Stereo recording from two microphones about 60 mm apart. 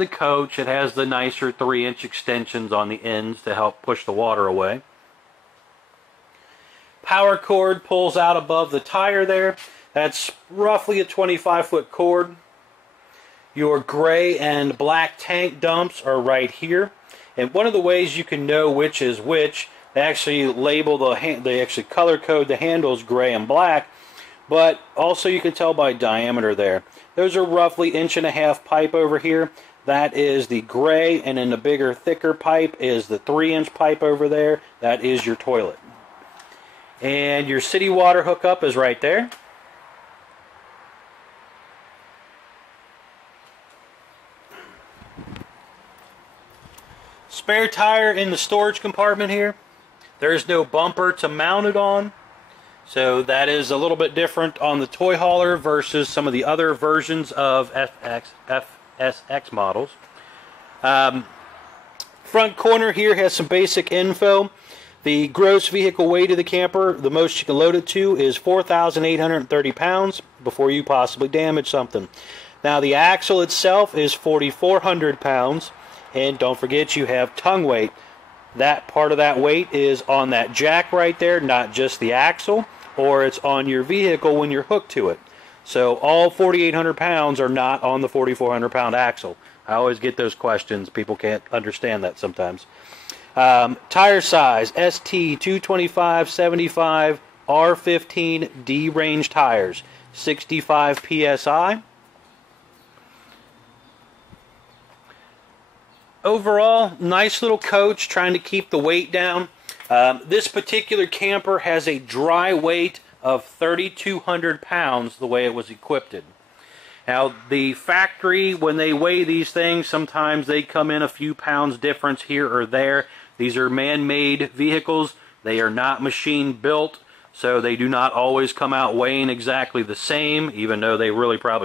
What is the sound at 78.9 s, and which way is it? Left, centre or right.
Speech, centre.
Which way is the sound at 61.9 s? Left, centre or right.
Centre.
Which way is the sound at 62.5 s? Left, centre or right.
Centre.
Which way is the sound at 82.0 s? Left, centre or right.
Right.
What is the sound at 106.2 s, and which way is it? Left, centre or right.
Speech, centre.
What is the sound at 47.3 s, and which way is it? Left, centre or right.
Speech, centre.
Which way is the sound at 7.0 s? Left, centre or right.
Centre.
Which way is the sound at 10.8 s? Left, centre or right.
Centre.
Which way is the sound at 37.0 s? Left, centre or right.
Right.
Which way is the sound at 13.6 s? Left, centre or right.
Centre.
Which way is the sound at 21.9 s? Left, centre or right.
Centre.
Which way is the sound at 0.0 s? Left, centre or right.
Right.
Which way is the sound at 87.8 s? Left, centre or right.
Centre.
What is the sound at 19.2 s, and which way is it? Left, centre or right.
Speech, centre.